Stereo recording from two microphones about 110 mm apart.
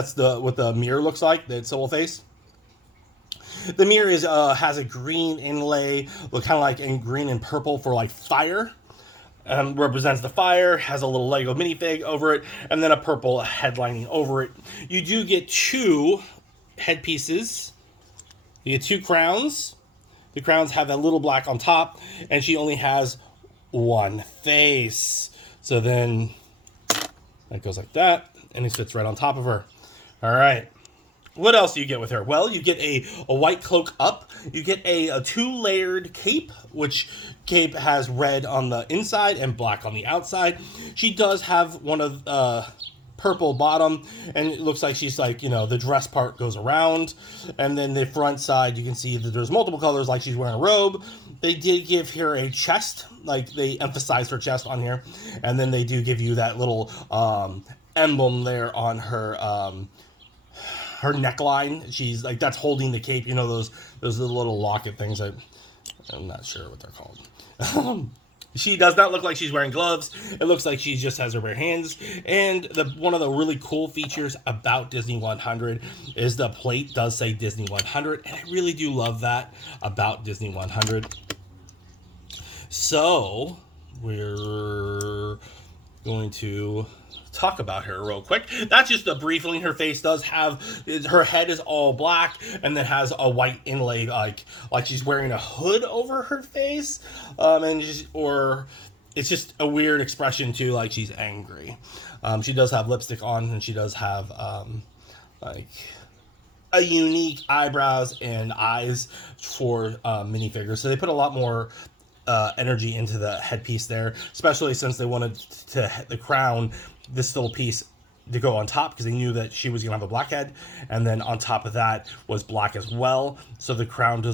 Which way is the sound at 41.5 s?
45° left (ahead or behind).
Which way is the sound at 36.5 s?
45° left (ahead or behind).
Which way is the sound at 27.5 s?
55° left (ahead or behind).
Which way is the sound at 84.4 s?
60° left (ahead or behind).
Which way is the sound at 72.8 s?
55° left (ahead or behind).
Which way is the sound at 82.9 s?
65° left (ahead or behind).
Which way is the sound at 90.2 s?
50° left (ahead or behind).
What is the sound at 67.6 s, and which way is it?
Speech, 45° left (ahead or behind).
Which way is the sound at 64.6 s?
45° left (ahead or behind).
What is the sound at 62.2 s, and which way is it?
Speech, 40° left (ahead or behind).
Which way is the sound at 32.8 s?
75° left (ahead or behind).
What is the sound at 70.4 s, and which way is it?
Speech, 55° left (ahead or behind).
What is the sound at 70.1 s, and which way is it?
Speech, 30° left (ahead or behind).